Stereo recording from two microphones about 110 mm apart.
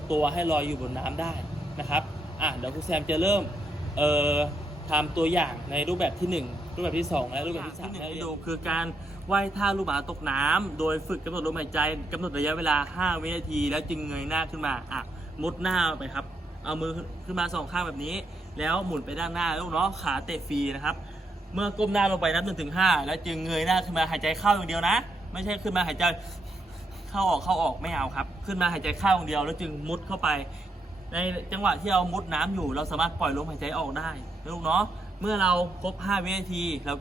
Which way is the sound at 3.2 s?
25° right (ahead or behind).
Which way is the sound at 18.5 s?
5° right (ahead or behind).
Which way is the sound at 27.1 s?
Centre (ahead or behind).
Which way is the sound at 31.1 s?
10° right (ahead or behind).